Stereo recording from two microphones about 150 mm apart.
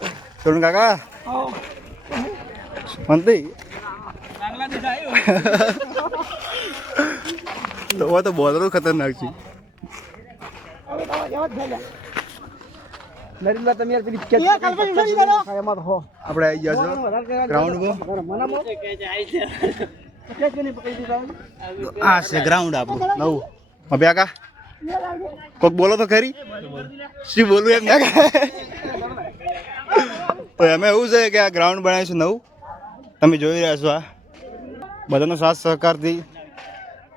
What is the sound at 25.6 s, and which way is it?
A man's voice, 20° right (ahead or behind).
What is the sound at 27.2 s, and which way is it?
A man's voice, 10° right (ahead or behind).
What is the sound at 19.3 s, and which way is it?
Speech, 40° right (ahead or behind).